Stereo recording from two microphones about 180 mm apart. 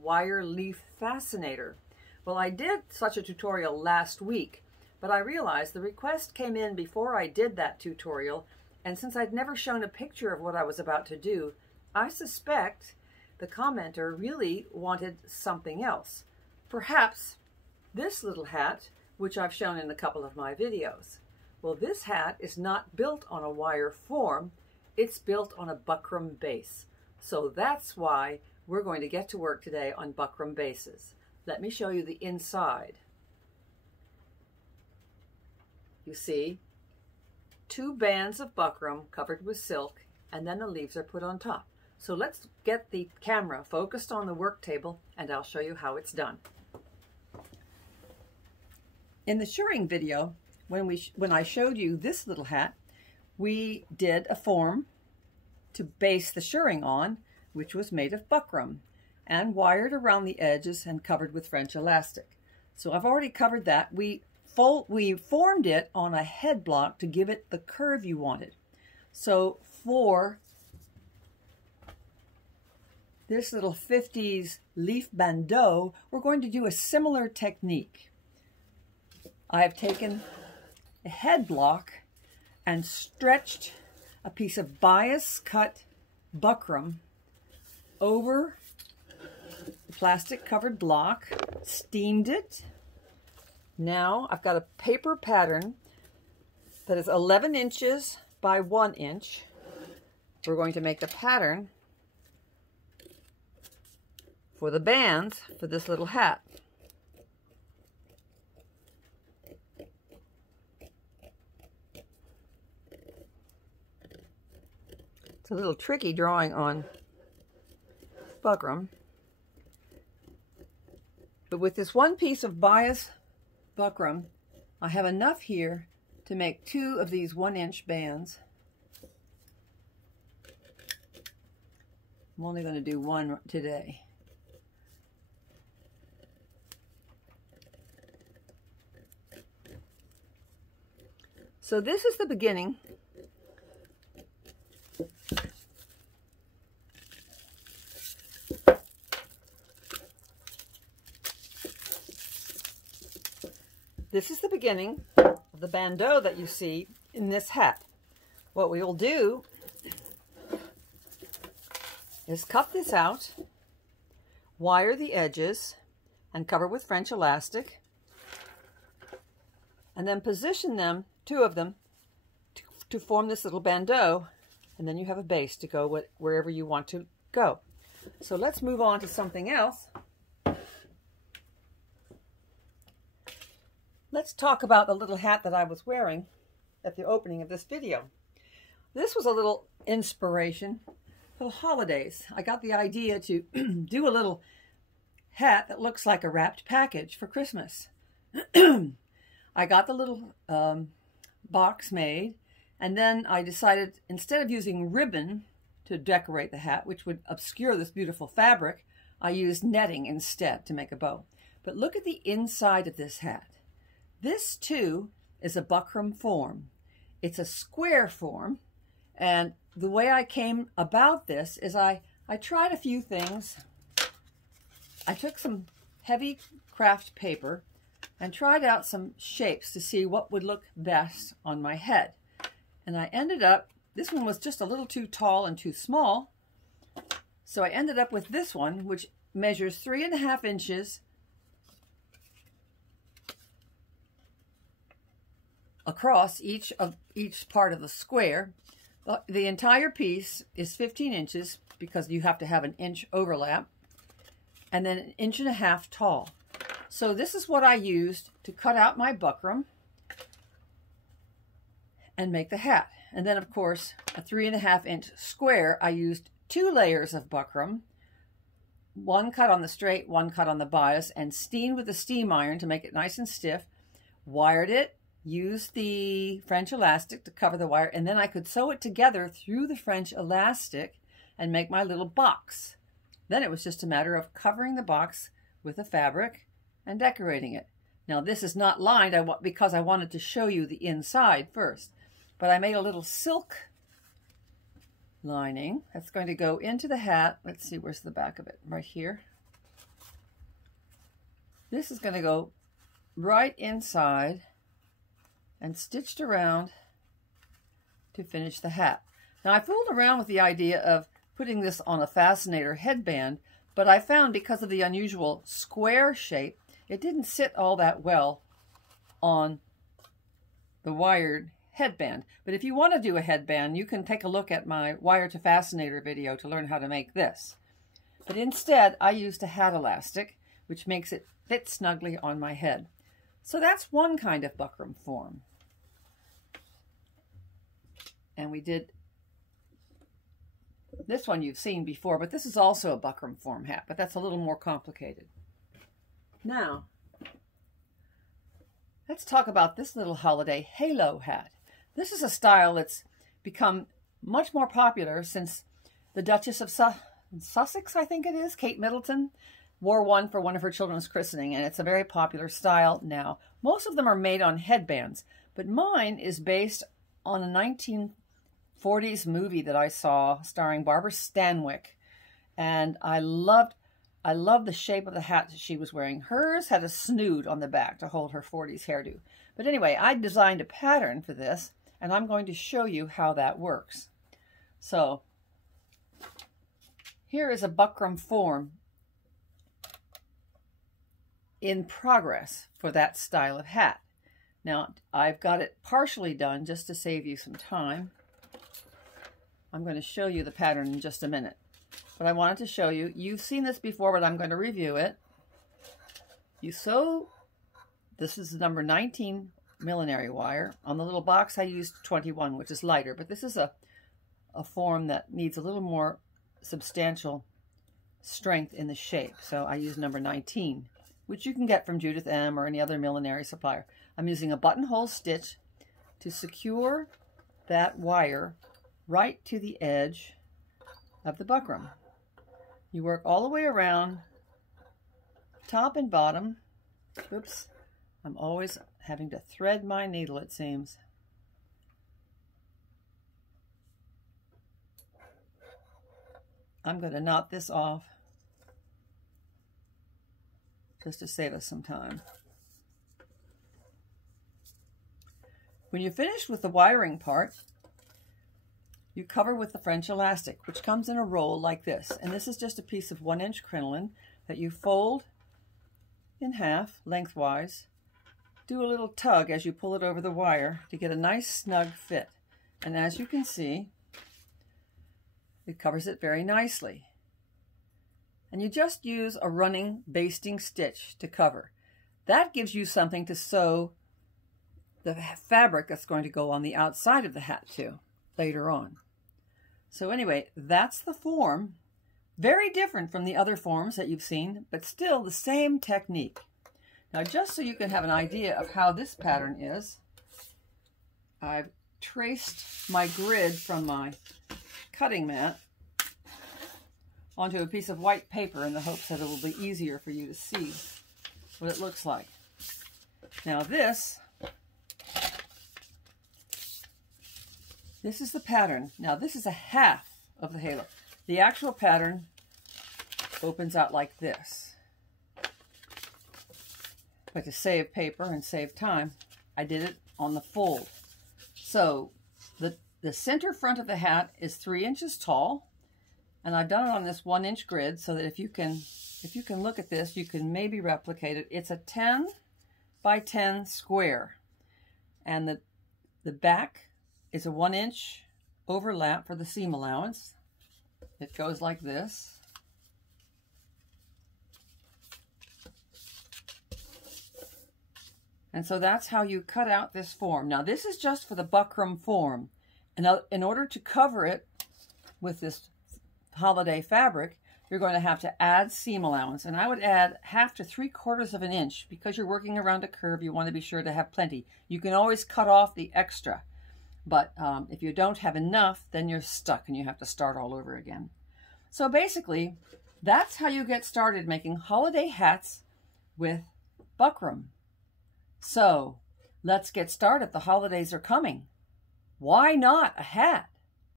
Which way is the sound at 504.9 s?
50° left (ahead or behind).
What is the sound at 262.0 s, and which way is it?
Speech, 45° left (ahead or behind).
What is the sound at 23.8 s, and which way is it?
Speech, 10° left (ahead or behind).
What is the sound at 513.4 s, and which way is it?
Sizzle, 40° left (ahead or behind).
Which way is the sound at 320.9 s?
45° left (ahead or behind).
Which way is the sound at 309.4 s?
45° left (ahead or behind).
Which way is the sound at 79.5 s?
45° left (ahead or behind).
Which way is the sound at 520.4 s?
40° left (ahead or behind).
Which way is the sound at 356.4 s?
40° left (ahead or behind).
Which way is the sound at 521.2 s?
40° left (ahead or behind).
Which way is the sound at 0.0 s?
10° left (ahead or behind).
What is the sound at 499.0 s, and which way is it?
Sizzle, 35° left (ahead or behind).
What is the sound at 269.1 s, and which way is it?
Speech, 45° left (ahead or behind).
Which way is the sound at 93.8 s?
25° left (ahead or behind).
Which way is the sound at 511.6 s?
35° left (ahead or behind).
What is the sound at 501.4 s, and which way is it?
Sizzle, 45° left (ahead or behind).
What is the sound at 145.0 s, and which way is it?
Chopping, centre (ahead or behind).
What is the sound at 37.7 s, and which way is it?
Speech, 5° left (ahead or behind).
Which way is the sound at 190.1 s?
40° left (ahead or behind).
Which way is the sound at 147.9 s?
Centre (ahead or behind).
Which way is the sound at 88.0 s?
45° left (ahead or behind).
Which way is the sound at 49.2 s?
50° left (ahead or behind).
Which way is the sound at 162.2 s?
25° left (ahead or behind).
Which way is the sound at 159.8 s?
15° left (ahead or behind).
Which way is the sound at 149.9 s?
5° right (ahead or behind).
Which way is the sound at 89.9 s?
50° left (ahead or behind).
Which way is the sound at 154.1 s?
30° left (ahead or behind).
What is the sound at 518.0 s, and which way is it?
Speech, 40° left (ahead or behind).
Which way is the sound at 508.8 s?
40° left (ahead or behind).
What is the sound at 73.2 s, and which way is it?
Speech, 50° left (ahead or behind).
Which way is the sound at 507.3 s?
40° left (ahead or behind).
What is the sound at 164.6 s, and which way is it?
Speech, 25° left (ahead or behind).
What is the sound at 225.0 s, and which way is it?
Speech, 45° left (ahead or behind).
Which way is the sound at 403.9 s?
45° left (ahead or behind).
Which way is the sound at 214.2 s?
45° left (ahead or behind).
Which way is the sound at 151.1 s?
10° left (ahead or behind).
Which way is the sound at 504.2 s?
Centre (ahead or behind).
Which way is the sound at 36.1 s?
5° left (ahead or behind).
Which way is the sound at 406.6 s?
45° left (ahead or behind).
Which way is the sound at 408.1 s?
40° left (ahead or behind).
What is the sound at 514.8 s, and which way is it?
Coin, 30° right (ahead or behind).